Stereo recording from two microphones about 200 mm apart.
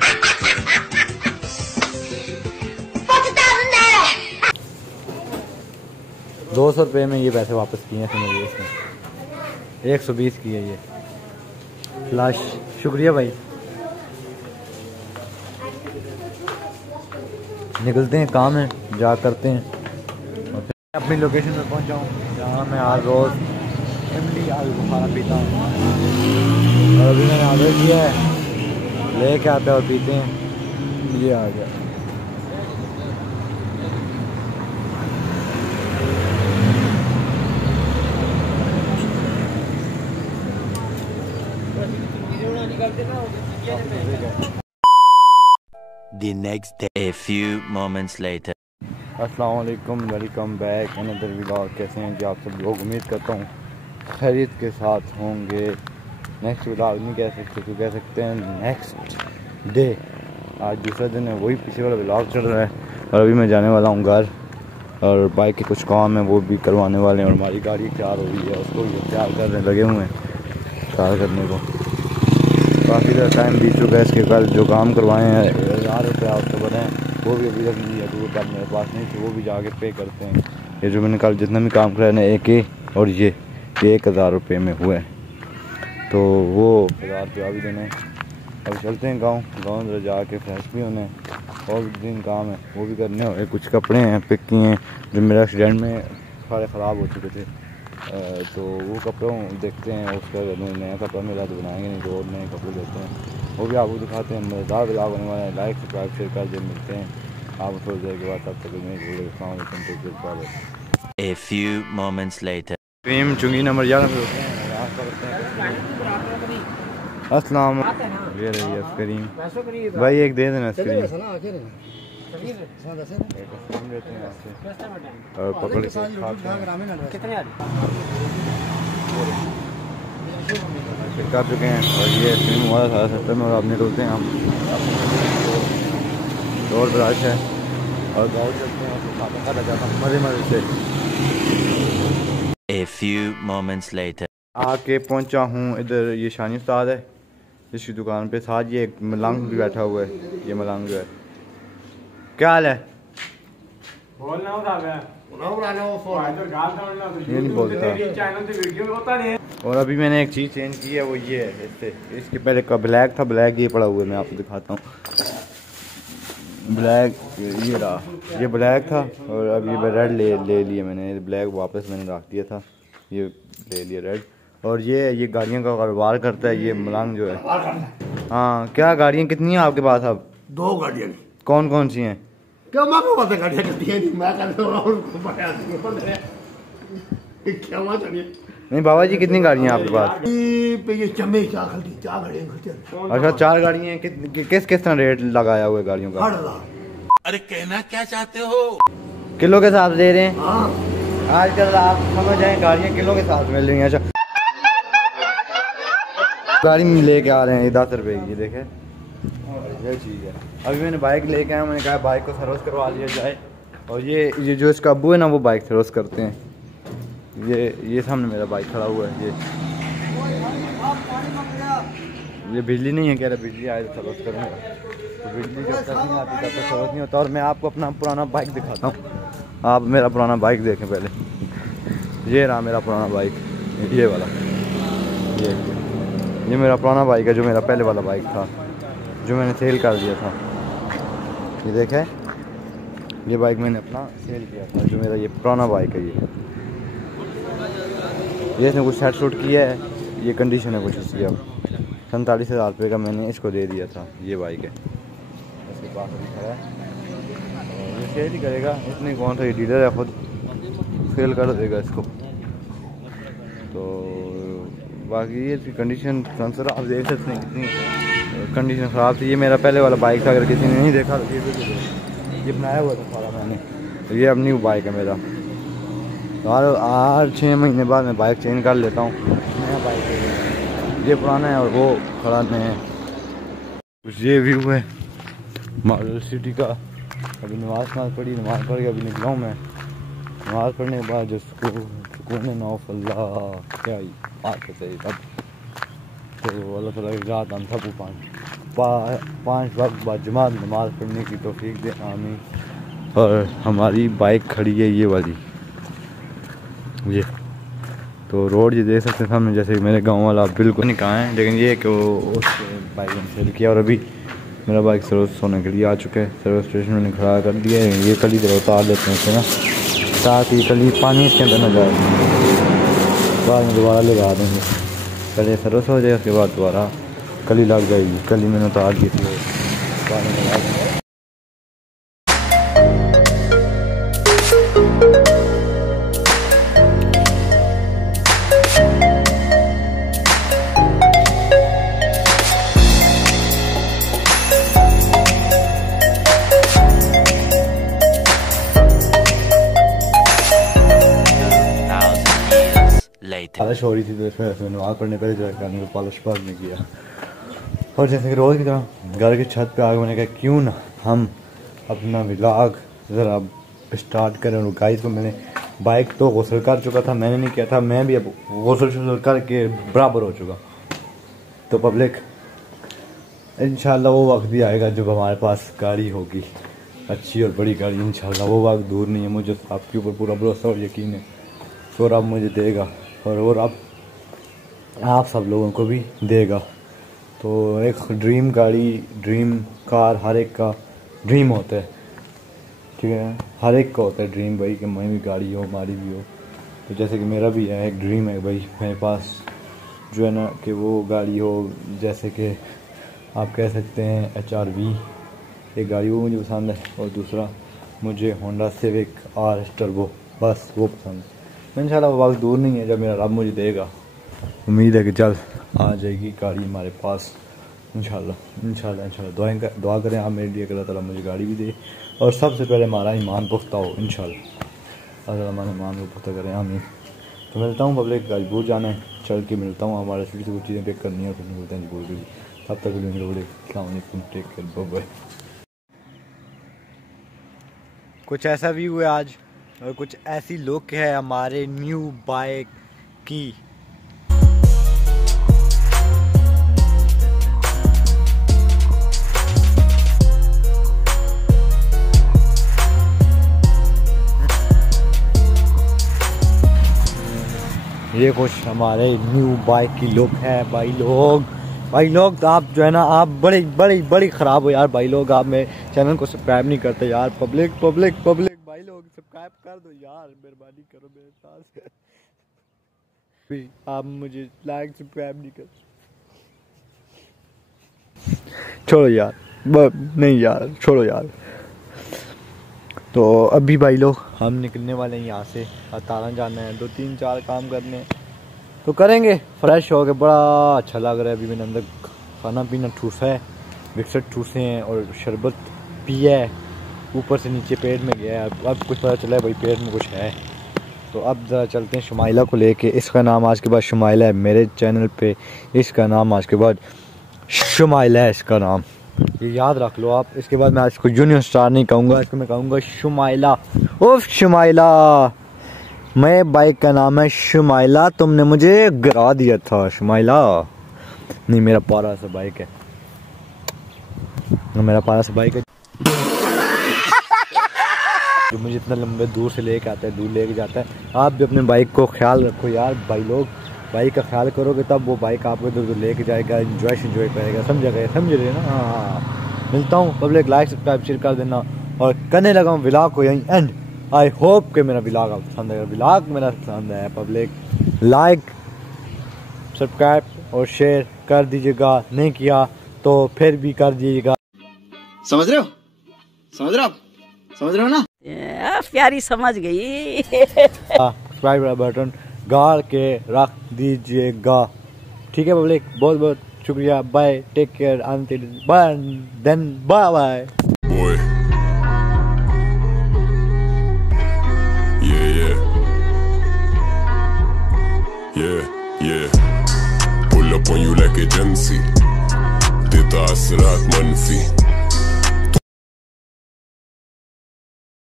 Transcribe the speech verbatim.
दो सौ रुपये में ये पैसे वापस किए हैं मुझे इसमें। एक सौ बीस की है ये फ्लैश। शुक्रिया भाई। निकलते हैं, काम है, जा करते हैं। और फिर अपनी लोकेशन पर पहुंचा हूँ जहाँ मैं हर रोज़ इमली आलू खाना पीता हूँ। और अभी मैंने ऑर्डर किया है, लेके आते हैं और पीते हैं। ये आ गया। The next day, a few moments later. अस्सलाम वालेकुम, वेलकम बैक अनदर व्लॉग। कैसे हैं कि आप सब लोग? उम्मीद करता हूँ खैरियत के साथ होंगे। नेक्स्ट व्लॉग नहीं कह सकते तो कह सकते हैं नेक्स्ट डे। आज दूसरा दिन है, वही पीछे वाला व्लॉग चल रहा है। और अभी मैं जाने वाला हूँ घर, और बाइक के कुछ काम है वो भी करवाने वाले हैं। और हमारी गाड़ी तैयार हो गई है, उसको भी तैयार करने लगे हुए हैं। तैयार करने को काफ़ी ज़्यादा टाइम बीत चुका है। इसके कल जो काम करवाए हैं हज़ार रुपये उसके बने वो भी अभी तक नहीं है, तो कल मेरे पास नहीं थी, वो भी जाके पे करते हैं। ये जो मैंने कल जितना भी काम कराया ना, एक ही और ये एक हज़ार रुपये में हुआ है, तो वो हज़ार रुपया भी देने। अब चलते हैं गांव गांव जरा जाके फ्रेश भी होने, और दिन काम है वो भी करने हो। कुछ कपड़े हैं पिक किए हैं जो मेरा एक्सीडेंट में सारे ख़राब हो चुके थे, तो वो कपड़ों देखते हैं। उसका नया कपड़ा मिला तो बनाएंगे, नहीं तो और नए कपड़े देते हैं, वो भी आपको दिखाते हैं। मज़ेदार व्लॉग होने वाला है। लाइक सब्सक्राइब शेयर कर जब मिलते हैं आप थोड़ी देर के बाद। तब तक मैं A few moments later. Cream चुंगी नंबर ग्यारह में होते हैं। अस्सलाम ये रही है आइसक्रीम भाई, एक दे देना आइसक्रीम और पकड़ के कर चुके हैं। और ये आइसक्रीम हुआ था सस्ते में, और अब निकलते हैं हम। रोड ब्राश है और गाँव चलते हैं, तो जाता हूँ मजे मजे से। A few moments later. आके पहुंचा हूँ इधर। ये शानी उस्ताद है इसकी दुकान पे, साथ ये एक मलंग भी बैठा हुआ है। ये मलंग जो है, क्या हाल है? बोलना होता है और अभी मैंने एक चीज़ चेंज की है, वो ये है। इससे इसके पहले का ब्लैक था, ब्लैक ये पड़ा हुआ है, मैं आपको दिखाता हूँ। ब्लैक ये रहा, ये ब्लैक था और अब ये रेड ले ले लिया मैंने। ब्लैक वापस मैंने रख दिया था, ये ले लिया रेड। और ये ये गाड़ियों का कारोबार करता है ये मलंग जो है। हाँ, क्या गाड़ियाँ कितनी हैं आपके पास? अब दो गाड़ियाँ। कौन कौन सी हैं? क्या मैं पता गाड़ियाँ कितनी हैं? मैं नहीं बाबा जी, कितनी गाड़ियाँ हैं आपके पास? अच्छा, चार गाड़ियाँ हैं। कि, किस किस तरह रेट लगाया हुआ है गाड़ियों का? अरे कहना क्या चाहते हो? किलो के साथ दे रहे हैं। आजकल आप समझ जाए गाड़ियाँ किलो के साथ मिल रही हैं। अच्छा, गाड़ी में लेके आ रहे हैं दस रुपए की, देखे ये चीज़ है। अभी मैंने बाइक लेके आया, मैंने कहा बाइक को सर्विस करवा लिया जाए। और ये ये जो इसका अब्बू है ना, वो बाइक सर्विस करते हैं। ये ये सामने मेरा बाइक खड़ा हुआ है। ये ये बिजली नहीं है, कह रहा बिजली आए तो सर्विस करूँगा। तो बिजली जब तक नहीं आती तब तक सर्विस नहीं होता। और मैं आपको अपना पुराना बाइक दिखाता हूँ। आप मेरा पुराना बाइक देखें पहले। ये रहा मेरा पुराना बाइक, ये वाला। ये ये मेरा पुराना बाइक है, जो मेरा पहले वाला बाइक था, जो मैंने सेल कर दिया था। ये देखे, ये बाइक मैंने अपना सेल किया था, जो मेरा ये पुराना बाइक है। ये ये इसने कुछ सेट शूट किया है, ये कंडीशन है कुछ इसकी। अब सैंतालीस हज़ार रुपये का मैंने इसको दे दिया था। ये बाइक है, इसके पास अभी खड़ा है, ये सेल ही करेगा। इसने कौन सा, ये डीलर है खुद, सेल कर देगा इसको। तो बाकी ये कंडीशन सर आप देख सकते हैं कितनी कंडीशन ख़राब थी। ये मेरा पहले वाला बाइक था, अगर किसी ने नहीं देखा तो ये बनाया हुआ था सारा मैंने। तो ये अब न्यू बाइक है मेरा। तो हर हर छः महीने बाद मैं बाइक चेंज कर लेता हूँ, नया बाइक है। ये पुराना है और वो खड़ा नया है। कुछ ये व्यू है मॉडल सिटी का। अभी नमाज नमाज पढ़ी, नमाज पढ़ के अभी निकला हूँ मैं। नमाज पढ़ने के बाद जो सुकून नौफल्ला क्या ही बात सही सब। तो अल्लाह ताला की रात हम सबको पाँच पाँच वक्त बाद जमात नमाज पढ़ने की तौफीक दे, आमीन। और हमारी बाइक खड़ी है ये वाली। ये तो रोड ये देख सकते थे हमने, जैसे मेरे गांव वाला बिल्कुल नहीं कहाँ है, लेकिन ये कि वो उस बाइक ने सेल किया और अभी मेरा बाइक सर्विस होने के लिए आ चुका है। सर्विस स्टेशन में खड़ा कर दिया है। ये कल इधर उतार देते हैं ना, साथ ही कल पानी इसके अंदर न जाए, बाद में दोबारा लगा देंगे। पहले सर्विस हो जाए उसके बाद दोबारा कली लग जाएगी। कली मैंने उतार दी थी, बाद में लगा देंगे। पॉलिश हो रही थी तो इसमें नमाज पढ़ने पहले जाकर को पॉलिश पास नहीं किया। और जैसे कि रोज़ की तरह घर की छत पे आगे मैंने कहा क्यों ना हम अपना व्लॉग ज़रा स्टार्ट करें। और गाइस को मैंने बाइक तो गुस्ल कर चुका था, मैंने नहीं किया था, मैं भी अब गुस्ल शुस्ल करके बराबर हो चुका। तो पब्लिक इंशाल्लाह वो वक्त भी आएगा जब हमारे पास गाड़ी होगी, अच्छी और बड़ी गाड़ी इंशाल्लाह। वो वक्त दूर नहीं है, मुझे आपके ऊपर पूरा भरोसा और यकीन है। और अब मुझे देगा और और अब आप सब लोगों को भी देगा। तो एक ड्रीम गाड़ी, ड्रीम कार हर एक का ड्रीम होता है, ठीक है, हर एक का होता है ड्रीम भाई कि मैं भी गाड़ी हो, हमारी भी हो। तो जैसे कि मेरा भी है एक ड्रीम है भाई, मेरे पास जो है ना कि वो गाड़ी हो, जैसे कि आप कह सकते हैं एच आर वी एक गाड़ी, वो मुझे पसंद है। और दूसरा मुझे Honda civic R S turbo, बस वो पसंद है। इंशाल्लाह वो वक्त दूर नहीं है जब मेरा रब मुझे देगा। उम्मीद है कि जल्द आ जाएगी गाड़ी हमारे पास इंशाल्लाह इंशाल्लाह इंशाल्लाह। दुआएं कर, दुआ करें आप मेरे लिए कि अल्लाह ताला मुझे गाड़ी भी दे और सबसे पहले हमारा ईमान पुख्ता हो इंशाल्लाह। अल्लाह हमारे ईमान को पुख्ता करें, आमीन। तो मिलता हूँ पब्लिक, गाजीपुर जाना है, चल के मिलता हूँ। हमारे सिटी से कुछ चीज़ें पिक करनी है, कुछ मिलते हैं गाजीपुर की। तब तक अस्सलाम वालेकुम, टेक केयर, बाय बाय। कुछ ऐसा भी हुआ आज और कुछ ऐसी लुक है हमारे न्यू बाइक की। ये कुछ हमारे न्यू बाइक की लुक है भाई लोग। भाई लोग आप जो है ना, आप बड़ी बड़ी बड़ी ख़राब हो यार भाई लोग। आप मेरे चैनल को सब्सक्राइब नहीं करते यार। पब्लिक पब्लिक पब्लिक भाई लोग सब्सक्राइब कर दो यार, मेहरबानी करो मेरे साथ। आप मुझे लाइक सब्सक्राइब नहीं करते, छोड़ो यार, नहीं यार छोड़ो यार। तो अभी भाई लोग हम निकलने वाले हैं यहाँ से, तारा जाना है, दो तीन चार काम करने तो करेंगे। फ्रेश हो गए, बड़ा अच्छा लग रहा है। अभी मैंने अंदर खाना पीना ठूसा है, मिक्सर ठूसे हैं और शरबत पिया है, ऊपर से नीचे पेट में गया है। अब कुछ पता चला है भाई पेट में कुछ है। तो अब ज़रा चलते हैं शुमाइला को लेके। इसका नाम आज के बाद शुमाइला है मेरे चैनल पे, इसका नाम आज के बाद शुमाइला है, इसका नाम ये याद रख लो आप। इसके बाद मैं इसको जूनियर स्टार नहीं कहूँगा, इसको मैं कहूँगा शुमाइला। उफ शुमाइला, मैं बाइक का नाम है शुमाइला, तुमने मुझे गिरा दिया था शुमाइला। नहीं मेरा पारा सा बाइक है, मेरा पारा सा बाइक है जो मुझे इतना लंबे दूर से लेके आता है, दूर लेके जाता है। आप भी अपने बाइक को ख्याल रखो यार भाई लोग, बाइक का ख्याल करोगे तब वो बाइक आपको इधर उधर लेके जाएगा, इंजॉय इंजॉय करेगा, समझा गया, समझ रहे ना। हाँ मिलता हूँ पब्लिक, लाइक सब्सक्राइब शेयर कर देना और करने लगा हूँ व्लॉग को यहीं एंड। आई होप कि मेरा व्लॉग आपको पसंद आएगा। व्लॉग मेरा पसंद है पब्लिक, लाइक सब्सक्राइब और शेयर कर दीजिएगा, नहीं किया तो फिर भी कर दीजिएगा। समझ रहे हो, समझ रहे हो, समझ रहे हो ना, प्यारी समझ गई। सब्सक्राइब बटन गाड़ के रख दीजिएगा, ठीक है पब्लिक। बहुत बहुत शुक्रिया, bye, take care, until bye, then bye bye. on you like agency, تتعسرك منفي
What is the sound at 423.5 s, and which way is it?
Speech, 10° right (ahead or behind).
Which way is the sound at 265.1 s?
5° left (ahead or behind).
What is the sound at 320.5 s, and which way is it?
Speech, 15° left (ahead or behind).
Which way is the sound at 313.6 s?
10° left (ahead or behind).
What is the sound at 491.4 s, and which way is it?
Speech, 35° right (ahead or behind).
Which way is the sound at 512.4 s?
10° right (ahead or behind).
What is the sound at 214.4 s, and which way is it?
Speech, 20° left (ahead or behind).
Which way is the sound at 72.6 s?
50° right (ahead or behind).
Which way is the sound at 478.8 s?
Centre (ahead or behind).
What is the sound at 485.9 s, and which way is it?
Speech, 5° right (ahead or behind).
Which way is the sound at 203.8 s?
Centre (ahead or behind).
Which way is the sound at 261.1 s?
10° right (ahead or behind).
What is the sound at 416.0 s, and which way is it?
Speech, 15° right (ahead or behind).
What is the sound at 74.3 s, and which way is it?
Speech, 10° left (ahead or behind).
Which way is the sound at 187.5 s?
10° right (ahead or behind).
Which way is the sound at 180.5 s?
10° right (ahead or behind).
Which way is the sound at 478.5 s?
15° left (ahead or behind).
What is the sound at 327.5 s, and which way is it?
Speech, 15° left (ahead or behind).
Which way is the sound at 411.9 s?
10° right (ahead or behind).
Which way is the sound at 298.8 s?
15° right (ahead or behind).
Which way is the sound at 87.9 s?
Centre (ahead or behind).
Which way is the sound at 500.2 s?
5° right (ahead or behind).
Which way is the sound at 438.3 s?
5° left (ahead or behind).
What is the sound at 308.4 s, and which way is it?
Speech, 10° left (ahead or behind).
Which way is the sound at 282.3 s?
20° left (ahead or behind).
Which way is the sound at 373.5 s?
15° right (ahead or behind).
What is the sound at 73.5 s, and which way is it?
Speech, 55° right (ahead or behind).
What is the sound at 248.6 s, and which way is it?
A man's voice, 20° left (ahead or behind).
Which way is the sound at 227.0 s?
15° right (ahead or behind).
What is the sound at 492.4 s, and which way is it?
Speech, 10° right (ahead or behind).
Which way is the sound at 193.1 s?
5° left (ahead or behind).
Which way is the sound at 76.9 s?
60° left (ahead or behind).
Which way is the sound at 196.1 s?
15° right (ahead or behind).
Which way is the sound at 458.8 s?
25° left (ahead or behind).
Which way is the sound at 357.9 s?
15° right (ahead or behind).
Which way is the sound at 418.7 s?
15° right (ahead or behind).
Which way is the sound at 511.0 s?
Centre (ahead or behind).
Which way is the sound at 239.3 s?
Centre (ahead or behind).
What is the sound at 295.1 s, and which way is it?
Walk, centre (ahead or behind).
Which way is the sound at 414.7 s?
10° left (ahead or behind).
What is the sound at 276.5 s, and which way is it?
A man's voice, 15° left (ahead or behind).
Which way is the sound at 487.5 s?
Centre (ahead or behind).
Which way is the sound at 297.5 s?
10° left (ahead or behind).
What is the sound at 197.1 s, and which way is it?
A man's voice, centre (ahead or behind).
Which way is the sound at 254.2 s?
Centre (ahead or behind).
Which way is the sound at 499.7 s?
30° right (ahead or behind).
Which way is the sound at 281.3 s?
5° left (ahead or behind).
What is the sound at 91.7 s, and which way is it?
Speech, centre (ahead or behind).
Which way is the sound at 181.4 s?
Centre (ahead or behind).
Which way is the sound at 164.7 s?
10° right (ahead or behind).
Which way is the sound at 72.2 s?
30° right (ahead or behind).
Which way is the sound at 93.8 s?
5° left (ahead or behind).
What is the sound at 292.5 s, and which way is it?
Speech, 20° right (ahead or behind).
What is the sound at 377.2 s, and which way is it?
Speech, 15° right (ahead or behind).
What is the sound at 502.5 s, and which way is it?
Speech, 5° left (ahead or behind).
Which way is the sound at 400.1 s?
10° right (ahead or behind).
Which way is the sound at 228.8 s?
15° left (ahead or behind).